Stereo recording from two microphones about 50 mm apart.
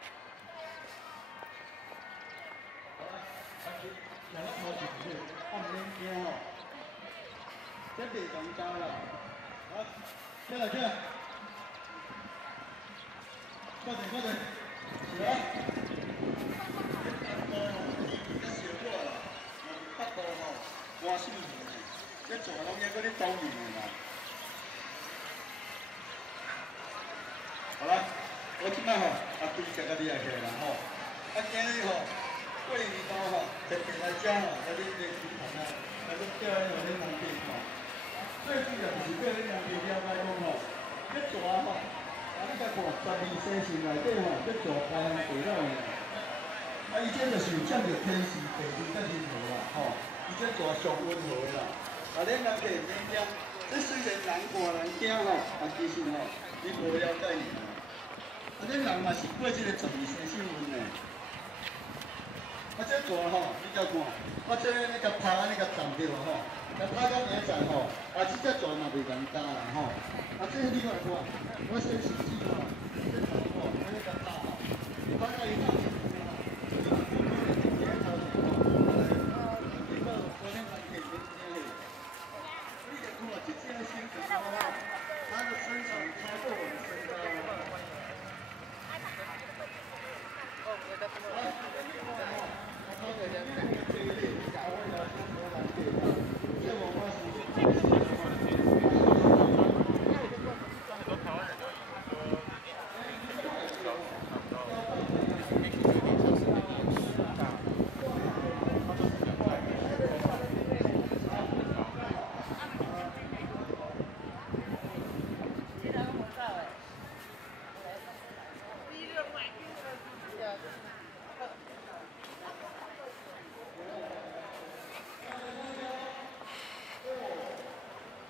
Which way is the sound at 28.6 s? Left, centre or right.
Centre.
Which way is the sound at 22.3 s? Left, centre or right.
Left.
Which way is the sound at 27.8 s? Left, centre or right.
Centre.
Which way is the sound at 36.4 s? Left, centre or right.
Left.